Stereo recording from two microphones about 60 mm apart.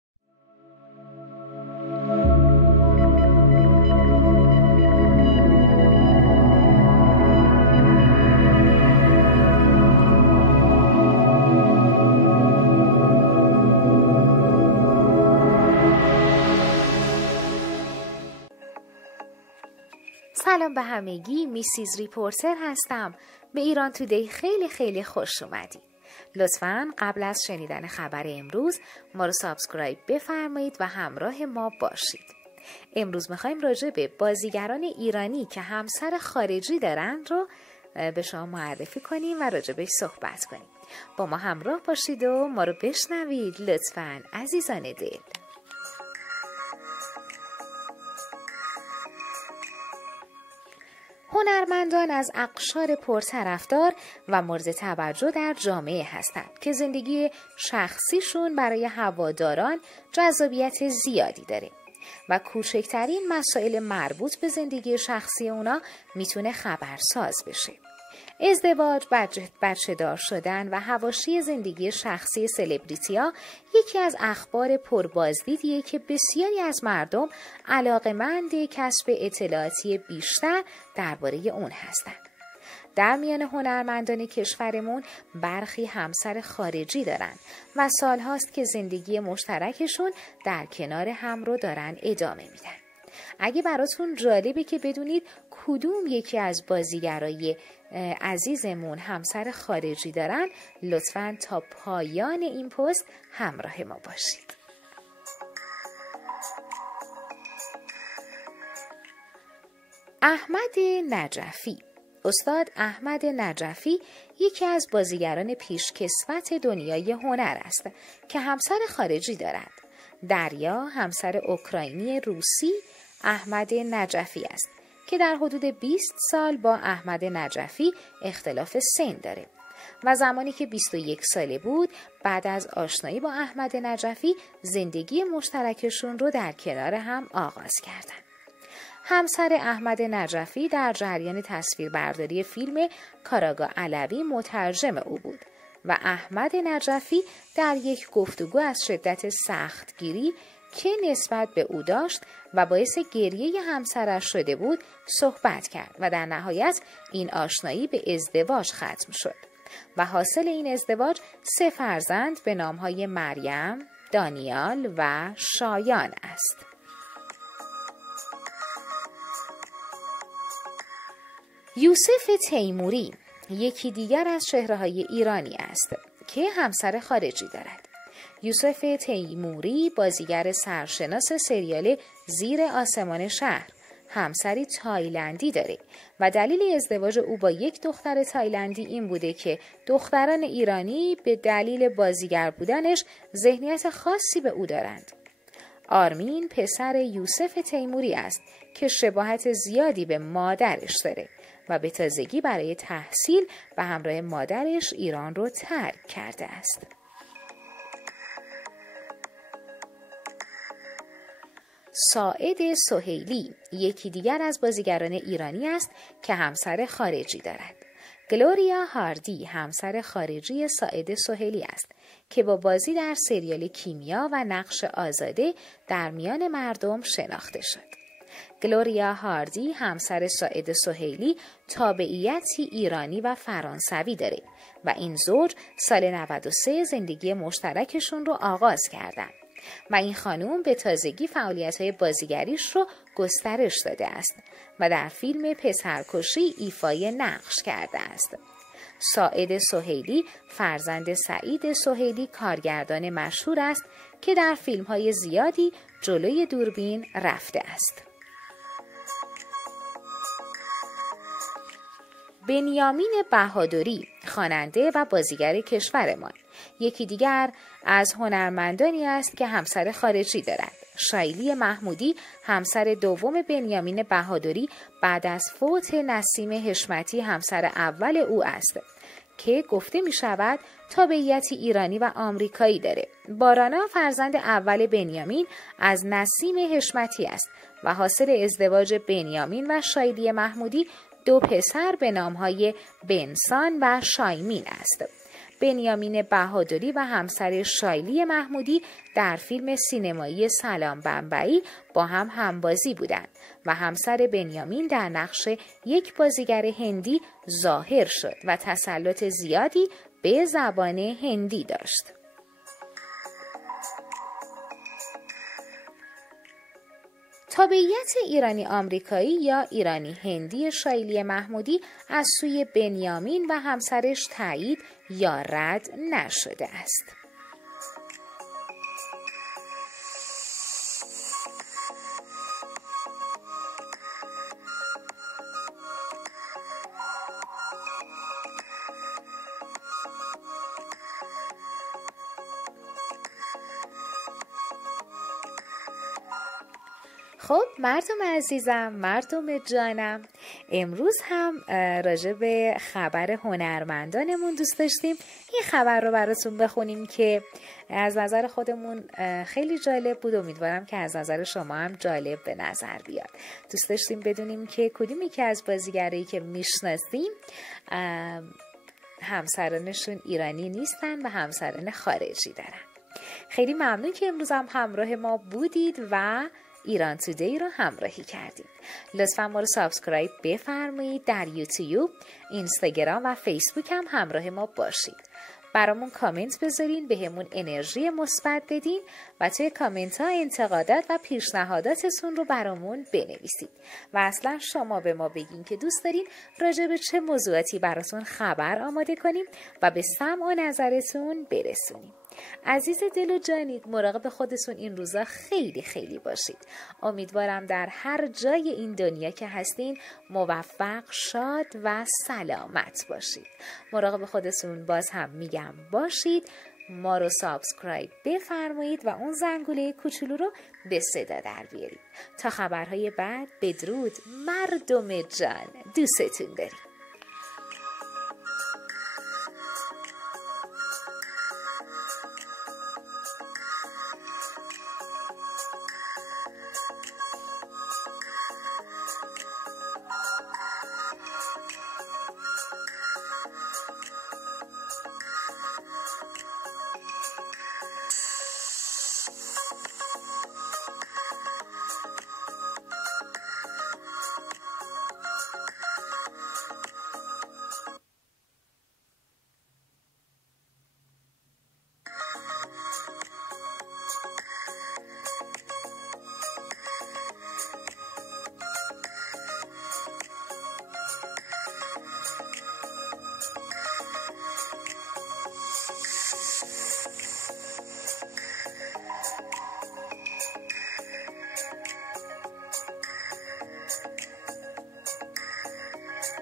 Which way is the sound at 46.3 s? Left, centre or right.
Right.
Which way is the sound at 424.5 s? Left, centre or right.
Centre.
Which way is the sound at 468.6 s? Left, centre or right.
Right.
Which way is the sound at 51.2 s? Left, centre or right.
Centre.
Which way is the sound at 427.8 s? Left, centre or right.
Right.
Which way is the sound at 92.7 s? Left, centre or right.
Centre.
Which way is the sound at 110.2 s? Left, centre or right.
Centre.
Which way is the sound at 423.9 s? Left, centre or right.
Centre.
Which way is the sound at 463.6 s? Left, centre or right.
Right.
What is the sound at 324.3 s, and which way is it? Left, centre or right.
Speech, centre.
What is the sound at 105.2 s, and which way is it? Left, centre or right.
Music, right.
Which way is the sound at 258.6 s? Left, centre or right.
Right.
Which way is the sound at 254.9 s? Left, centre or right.
Centre.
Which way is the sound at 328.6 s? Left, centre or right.
Right.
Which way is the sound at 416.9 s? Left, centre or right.
Centre.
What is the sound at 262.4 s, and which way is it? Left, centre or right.
A woman's voice, centre.